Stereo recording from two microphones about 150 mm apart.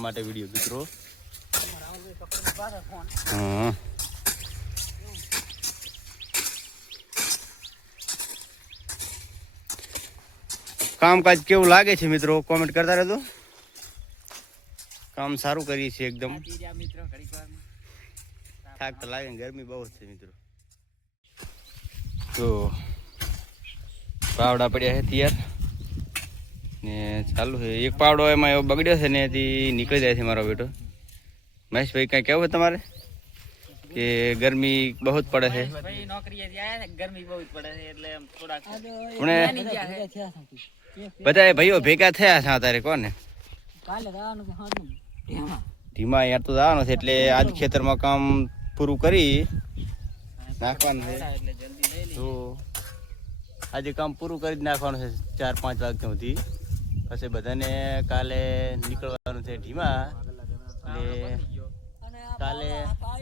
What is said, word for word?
માટે વિડીયો મિત્રો હા કામકાજ કેવું લાગે છે મિત્રો કોમેન્ટ કરતા રહેજો. કામ સારું કરીએ છીએ એકદમ. થાક તો લાગે, ગરમી બહુ છે મિત્રો. તો પાવડા પડ્યા છે તૈયાર ને ચાલુ છે. એક પાવડો એમાં એવો બગડ્યો છે ને એથી નીકળી જાય છે મારો બેટો. મહેશભાઈ કઈ કેવું છે તમારે કે ગરમી બહુ પડે છે? ગરમી બહુ પડે છે એટલે બધા ભાઈઓ ભેગા થયા છે અત્યારે. કોને ધીમા યાર તો જવાનું છે એટલે આજ ખેતરમાં કામ પૂરું કરી નાખવાનું છે. તો આજે કામ પૂરું કરી નાખવાનું છે ચાર પાંચ વાગ્યા સુધી. પછી બધાને કાલે નીકળવાનું છે ધીમા એટલે કાલે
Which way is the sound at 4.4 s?
60° left (ahead or behind).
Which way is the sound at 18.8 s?
10° left (ahead or behind).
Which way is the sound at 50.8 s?
40° left (ahead or behind).